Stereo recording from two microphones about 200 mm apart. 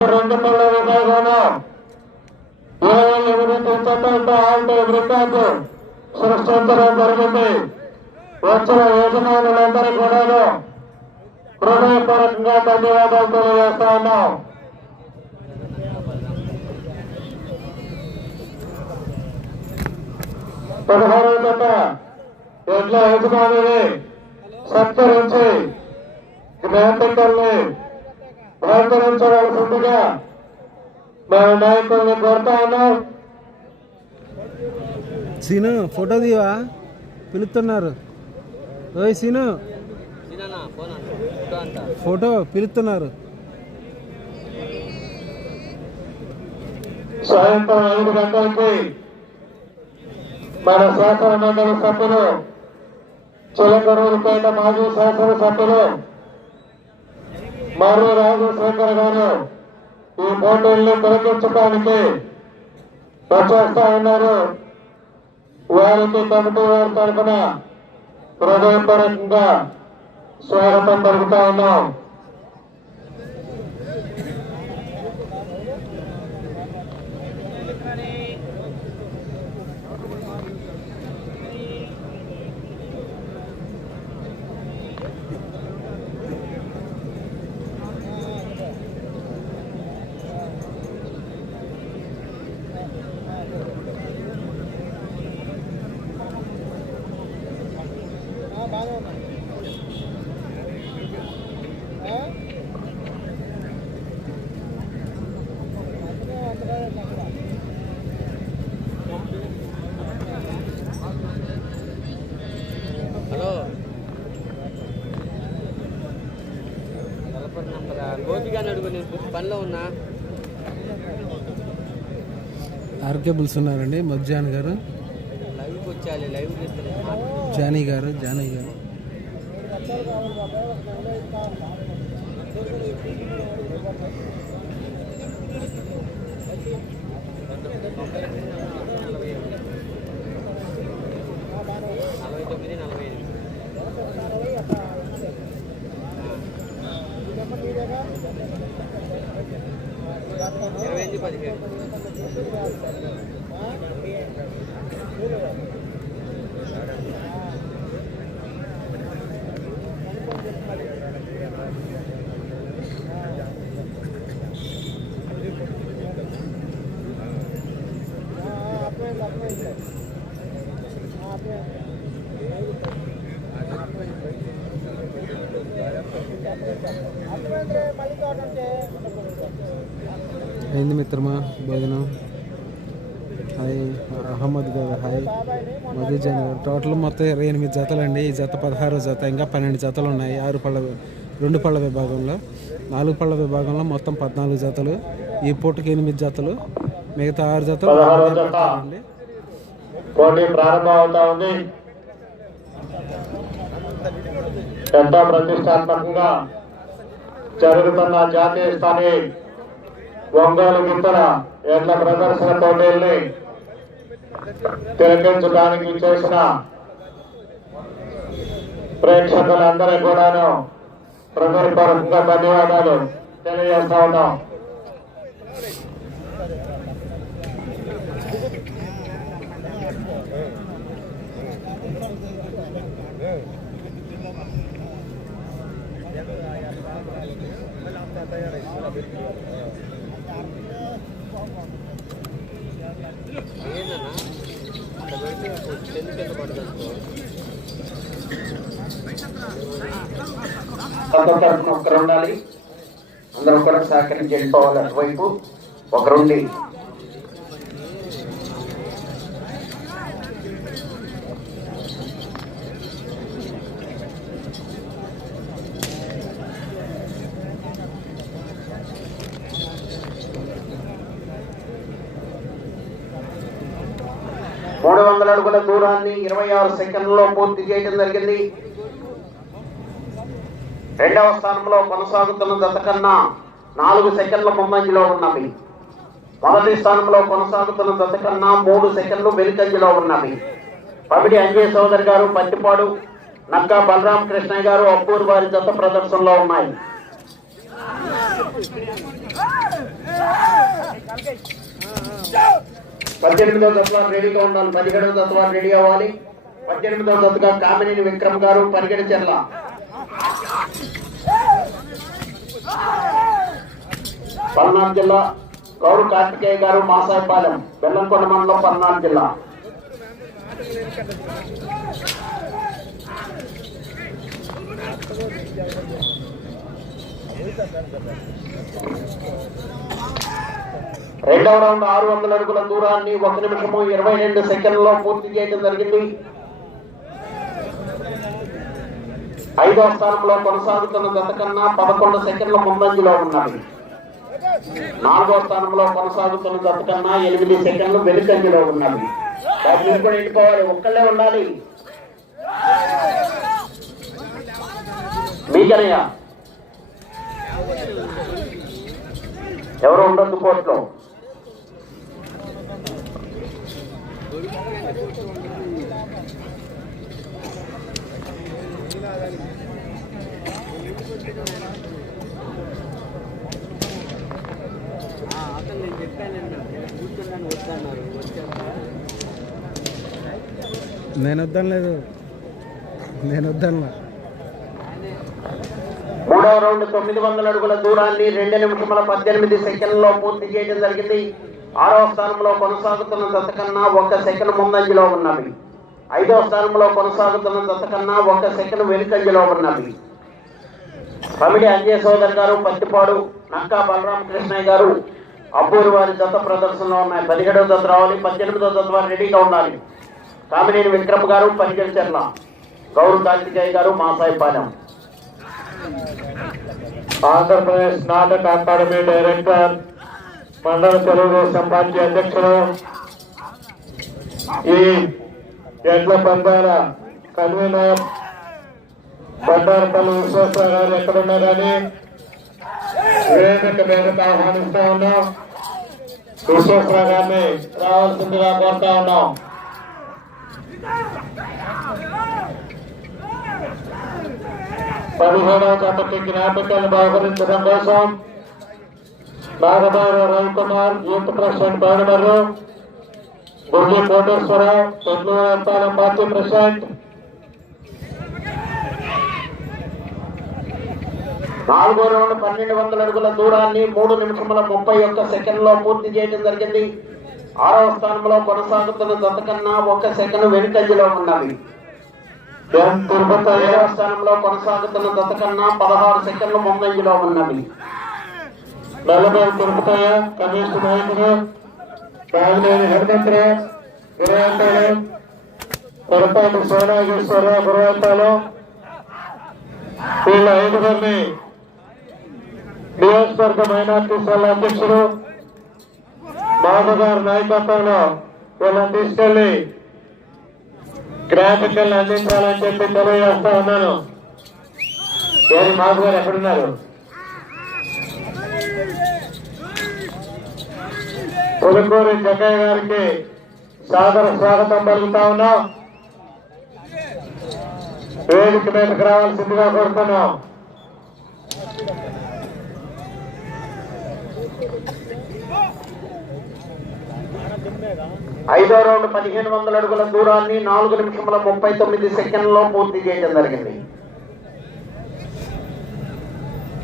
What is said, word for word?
రెండు పళ్ళ విభాగాన ఇరవై ఎనిమిది చట్టంత ఆల్టో రికార్డు సృష్టించడం జరిగింది. వచ్చిన యజమానులందరూ కూడా హృదయపూర్వకంగా ధన్యవాదాలు తెలియజేస్తా ఉన్నాం. పదహారవ జత ఎడ్ల యజమానిని సత్కరించి జ్ఞాపికల్ని బహుకరించవలసిందిగా మన నాయకుల్ని కోరుతా ఉన్నాం. సీను ఫోటో దివా పిలుస్తున్నారు. ఓయ్ సీను ఫోటో పిలుస్తున్నారు. సాయంత్రం ఐదు గంటలకి మన శాసన మండలి సభ్యులు చిలకరూరుపేట మాజీ శాసన సభ్యులు మర్రి రాజశేఖర్ గారు ఈ పోటీల్ని తొలగించడానికి వచ్చేస్తా ఉన్నారు. వారికి కమిటీ వారి తరఫున హృదయపూర్వకంగా స్వాగతం పలుకుతా ఉన్నాం. ఆర్కే బుల్స్ ఉన్నారండి. మగ్జాన్ గారు, జానీ గారు జానీ గారు అయింది మిత్రమా భోజనం. హాయ్ అహ్మద్ గారు, హాయ్ మధుజాన్ గారు. టోటల్ మొత్తం ఇరవై ఎనిమిది జతలు అండి. ఈ జత పదహారు జత, ఇంకా పన్నెండు జతలు ఉన్నాయి. ఆరు పళ్ళ రెండు పళ్ళ విభాగంలో, నాలుగు పళ్ళ విభాగంలో మొత్తం పద్నాలుగు జతలు. ఈ పూటకి ఎనిమిది జతలు, మిగతా ఆరు జతలు అండి. పోటీ ప్రారంభం అవుతా ఉంది. ఎంతో ప్రతిష్టాత్మకంగా జరుగుతున్న జాతీయ స్థాయి ఒంగోలు గిత్తల ఎడ్ల ప్రదర్శన పోటీల్ని తిలకించడానికి చేసిన ప్రేక్షకులందరూ కూడాను హృదయపూర్వకంగా ధన్యవాదాలు తెలియజేస్తా ఉన్నాం. ఒకరు ఉండాలి, అందరూ కూడా సహకరించి వెళ్ళిపోవాలి. అటువైపు ఒకరుండి మూడు వందల అడుగుల దూరాన్ని ఇరవై ఆరు సెకండ్లలో పూర్తి చేయడం జరిగింది. రెండవ స్థానంలో కొనసాగుతున్న జత కన్నా నాలుగు సెకండ్ల ముందంజలో ఉన్నవి. మొదటి స్థానంలో కొనసాగుతున్న దశ కన్నా మూడు సెకండ్లు వెనుకంజలో ఉన్నది. పమిడి అంజయ్ చౌదరి గారు, పత్తిపాడు నక్కా బలరామ కృష్ణయ్య గారు, అప్పూర్ వారి జత ప్రదర్శనలో ఉన్నాయి. పద్దెనిమిదో దశ వారు రెడీగా ఉండాలి. పదిహేడవ దశ వారు రెడీ అవ్వాలి. పద్దెనిమిదో దశగా కామినేని విక్రమ్ గారు, పరిగెడ చెర్ల. పల్నాడు జిల్లా గౌరు కార్తికేయ గారు, మాసాయిపాలెం, బెల్లంకొండ మండలం, పల్నాడు జిల్లా. రెండవ రౌండ్ ఆరు వందల అడుగుల దూరాన్ని ఒక నిమిషము ఇరవై రెండు సెకండ్లలో పూర్తి చేయడం జరిగింది. ఐదవ స్థానంలో కొనసాగుతున్న జత కన్నా పదకొండు సెకండ్ల ముందంజలో ఉన్నది. నాలుగో స్థానంలో కొనసాగుతున్న జత కన్నా ఎనిమిది సెకండ్లు వెనుకంజలో ఉన్నది. మీరు కూడా ఇంటిపోవాలి, ఒక్కళ్ళే ఉండాలి. మీకనయ్య ఎవరు ఉండొద్దు కోర్టులో. అతను నేను చెప్పాను, కూర్చున్నాను వస్తున్నారు. నేను వద్దాను లేదు, నేను వద్దన్నా. మూడవ రౌండ్ తొమ్మిది వందల అడుగుల దూరాన్ని రెండు నిమిషముల పద్దెనిమిది సెకండ్లలో పూర్తి చేయడం జరిగింది. ఆరవ స్థానంలో కొనసాగుతున్న జత కన్నా ఒక్క సెకండ్ ముందంజలో ఉన్నవి. ఐదవ స్థానంలో కొనసాగుతున్న జత కన్నా ఒక్క సెకండ్ వెనుకంజలో ఉన్నవి. పమిడి అంజయ్ చౌదరి గారు, పత్తిపాడు నక్కా బలరామ కృష్ణయ్య గారు, అప్పూరు వారి జత ప్రదర్శనలో ఉన్నాయి. పదిహేడవ జత రావాలి. పద్దెనిమిదవ జత వారు రెడీగా ఉండాలి. కామినేని విక్రమ్ గారు, పరిగెడ చెర్ల, గౌరు కార్తికేయ గారు, మాసాయిపాలెం. ఆంధ్రప్రదేశ్ నాటక అకాడమీ డైరెక్టర్, మండల తెలుగుదేశం పార్టీ అధ్యక్షులు, ఈ ఎడ్ల పందాల కన్వీనర్ బండారపల్లి విశ్వేశ్వర గారు ఎక్కడున్నా కానీ వేదిక మీదకి ఆహ్వానిస్తా ఉన్నాం. విశ్వేశ్వర గారిని రావాల్సిందిగా కోరుతా ఉన్నాం. పదిహేడవ జతకి జ్ఞాపికలు బహుకరించడం కోసం నాగబారు రవికుమార్, యూత్ ప్రెసిడెంట్ పౌడమర్రు, గుర్జీ కోటేశ్వరరావు, తొమ్మిది పార్టీ ప్రెసిడెంట్. నాలుగో రౌండ్ పన్నెండు వందల అడుగుల దూరాన్ని మూడు నిమిషముల ముప్పై ఒక్క సెకండ్ లో పూర్తి చేయడం జరిగింది. ఆరవ స్థానంలో కొనసాగుతున్న జత కన్నా ఒక్క సెకండ్ వెనుకంజలో ఉన్నది. ఏడవ స్థానంలో కొనసాగుతున్న జత కన్నా పదహారు సెకండ్లు ముందంజలో ఉన్నది. నలభై తిరుపతయ్య, కమిషన్ నాయకుడు, బాగినేని హనుమంతరావు, గురవంతాలు, పొరపాటు సోనాగేశ్వరరావు, గురవంతాలు, వీళ్ళ ఐదుగురిని నియోజకవర్గ మైనార్టీ సెల్ అధ్యక్షుడు బాబు గారి నాయకత్వంలో వీళ్ళని తీసుకెళ్లి గ్రాఫికల్ అందించాలని చెప్పి తెలియజేస్తా ఉన్నాను. ఏది బాబు గారు ఎక్కడున్నారు? పులుకూరి జగయ్య గారికి సాదర స్వాగతం పలుకుతా ఉన్నాం. వేదిక మీదకి రావాల్సిందిగా కోరుతున్నాం. ఐదో రౌండ్ పదిహేను వందల అడుగుల దూరాన్ని నాలుగు నిమిషముల ముప్పై తొమ్మిది సెకండ్లో పూర్తి చేయడం జరిగింది.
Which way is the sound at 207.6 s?
25° right (ahead or behind).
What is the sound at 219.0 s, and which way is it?
A man's voice, 25° right (ahead or behind).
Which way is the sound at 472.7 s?
20° right (ahead or behind).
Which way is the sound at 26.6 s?
20° right (ahead or behind).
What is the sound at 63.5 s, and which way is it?
A man's voice, 20° right (ahead or behind).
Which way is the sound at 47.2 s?
20° right (ahead or behind).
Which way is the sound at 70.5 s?
20° right (ahead or behind).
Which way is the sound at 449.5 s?
25° right (ahead or behind).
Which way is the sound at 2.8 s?
25° right (ahead or behind).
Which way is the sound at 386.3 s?
15° left (ahead or behind).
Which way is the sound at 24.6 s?
20° right (ahead or behind).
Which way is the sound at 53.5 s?
20° right (ahead or behind).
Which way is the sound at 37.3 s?
25° right (ahead or behind).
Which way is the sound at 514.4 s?
10° left (ahead or behind).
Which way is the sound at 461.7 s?
20° right (ahead or behind).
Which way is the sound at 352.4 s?
25° left (ahead or behind).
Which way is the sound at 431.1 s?
25° right (ahead or behind).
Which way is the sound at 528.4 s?
15° left (ahead or behind).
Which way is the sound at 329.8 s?
15° right (ahead or behind).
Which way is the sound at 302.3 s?
40° left (ahead or behind).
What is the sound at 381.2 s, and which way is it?
A man's voice, 70° left (ahead or behind).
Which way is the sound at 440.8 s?
5° left (ahead or behind).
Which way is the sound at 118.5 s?
5° left (ahead or behind).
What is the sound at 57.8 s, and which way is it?
A man's voice, 20° right (ahead or behind).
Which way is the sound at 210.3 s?
25° right (ahead or behind).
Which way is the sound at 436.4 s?
40° right (ahead or behind).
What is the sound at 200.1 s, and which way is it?
A man's voice, 25° right (ahead or behind).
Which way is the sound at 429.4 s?
15° right (ahead or behind).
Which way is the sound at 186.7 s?
30° right (ahead or behind).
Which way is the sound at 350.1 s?
55° right (ahead or behind).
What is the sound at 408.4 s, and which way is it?
A man's voice, 5° left (ahead or behind).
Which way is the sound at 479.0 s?
30° right (ahead or behind).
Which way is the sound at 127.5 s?
40° right (ahead or behind).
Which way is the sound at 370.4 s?
35° left (ahead or behind).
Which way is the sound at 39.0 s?
20° right (ahead or behind).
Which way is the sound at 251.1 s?
40° right (ahead or behind).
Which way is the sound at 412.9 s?
5° left (ahead or behind).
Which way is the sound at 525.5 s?
55° left (ahead or behind).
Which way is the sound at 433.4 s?
55° right (ahead or behind).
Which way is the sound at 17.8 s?
25° left (ahead or behind).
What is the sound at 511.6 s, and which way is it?
A man's voice, 5° left (ahead or behind).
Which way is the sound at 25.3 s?
20° right (ahead or behind).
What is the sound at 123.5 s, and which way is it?
Speech, 40° right (ahead or behind).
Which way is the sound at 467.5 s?
25° right (ahead or behind).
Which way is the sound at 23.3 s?
20° right (ahead or behind).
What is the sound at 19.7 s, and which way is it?
Vehicle, 55° right (ahead or behind).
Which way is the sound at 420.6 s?
Centre (ahead or behind).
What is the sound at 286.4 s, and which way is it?
A man's voice, 15° left (ahead or behind).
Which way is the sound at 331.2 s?
25° right (ahead or behind).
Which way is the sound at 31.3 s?
20° right (ahead or behind).